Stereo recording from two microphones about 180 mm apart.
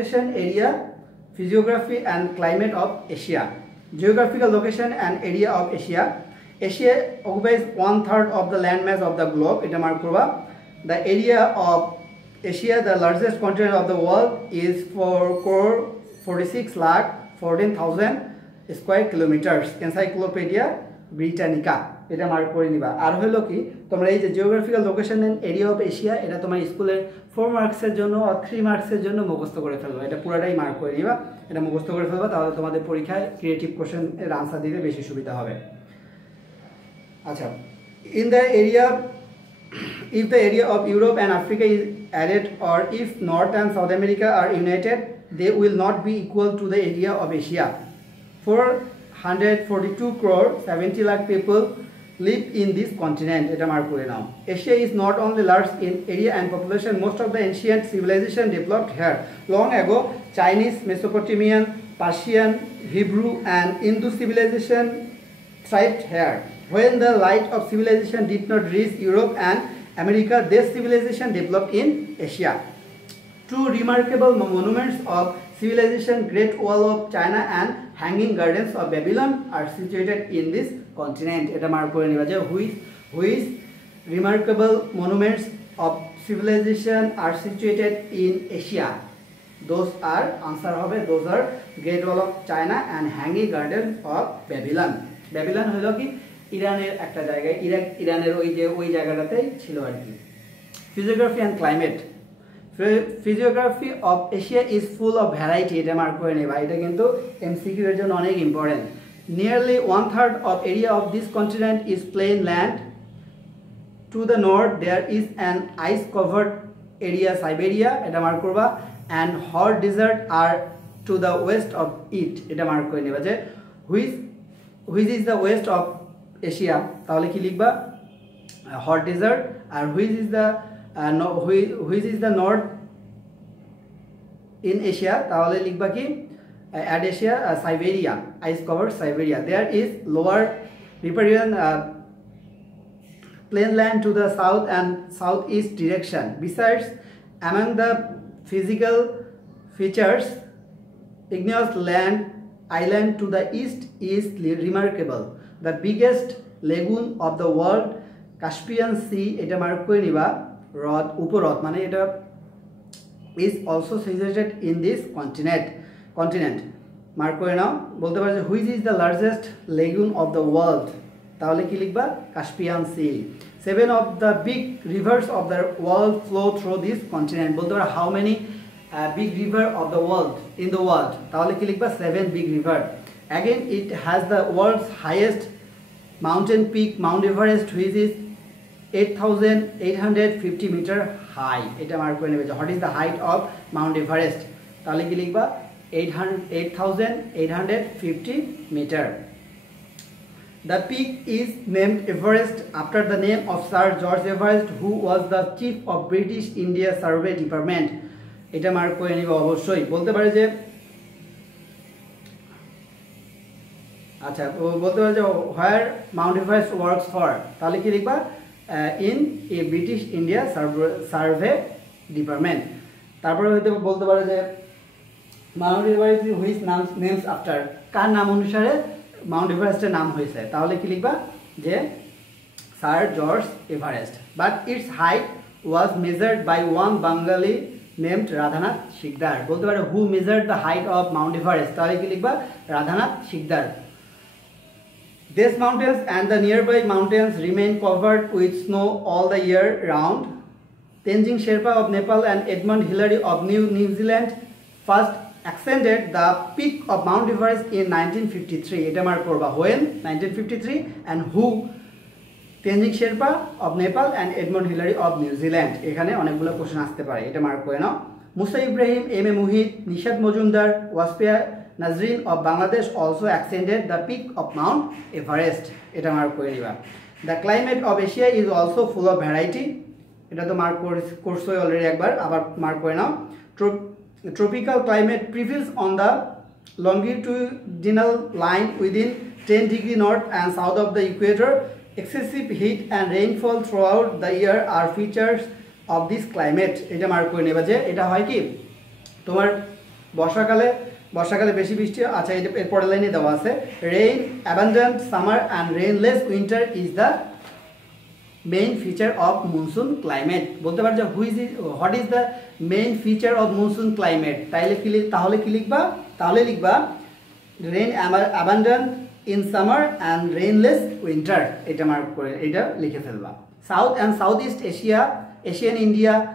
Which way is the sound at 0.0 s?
10° right (ahead or behind).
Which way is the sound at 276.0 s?
Centre (ahead or behind).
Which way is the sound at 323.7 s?
Centre (ahead or behind).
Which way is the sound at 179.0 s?
10° right (ahead or behind).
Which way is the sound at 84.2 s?
5° right (ahead or behind).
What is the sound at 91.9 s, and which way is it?
Speech, 5° right (ahead or behind).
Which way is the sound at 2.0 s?
5° left (ahead or behind).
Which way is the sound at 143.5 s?
Centre (ahead or behind).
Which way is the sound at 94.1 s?
10° right (ahead or behind).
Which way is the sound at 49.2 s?
5° right (ahead or behind).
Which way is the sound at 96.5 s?
10° right (ahead or behind).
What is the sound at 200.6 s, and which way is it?
Speech, 5° right (ahead or behind).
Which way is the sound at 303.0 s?
Centre (ahead or behind).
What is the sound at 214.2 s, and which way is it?
Speech, 5° right (ahead or behind).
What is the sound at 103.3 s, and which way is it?
Speech, 5° right (ahead or behind).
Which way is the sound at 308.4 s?
Centre (ahead or behind).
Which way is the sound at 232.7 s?
10° right (ahead or behind).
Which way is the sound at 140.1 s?
Centre (ahead or behind).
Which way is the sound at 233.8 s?
5° right (ahead or behind).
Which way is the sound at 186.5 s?
Centre (ahead or behind).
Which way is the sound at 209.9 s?
5° right (ahead or behind).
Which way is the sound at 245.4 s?
5° right (ahead or behind).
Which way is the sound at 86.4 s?
5° right (ahead or behind).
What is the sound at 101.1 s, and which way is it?
Speech, centre (ahead or behind).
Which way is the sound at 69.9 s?
Centre (ahead or behind).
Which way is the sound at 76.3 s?
10° right (ahead or behind).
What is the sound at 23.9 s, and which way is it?
A man's voice, centre (ahead or behind).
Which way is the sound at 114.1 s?
Centre (ahead or behind).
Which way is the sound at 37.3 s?
10° right (ahead or behind).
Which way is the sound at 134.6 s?
Centre (ahead or behind).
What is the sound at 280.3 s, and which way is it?
A woman's voice, 5° left (ahead or behind).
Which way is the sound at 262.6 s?
5° right (ahead or behind).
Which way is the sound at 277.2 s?
5° left (ahead or behind).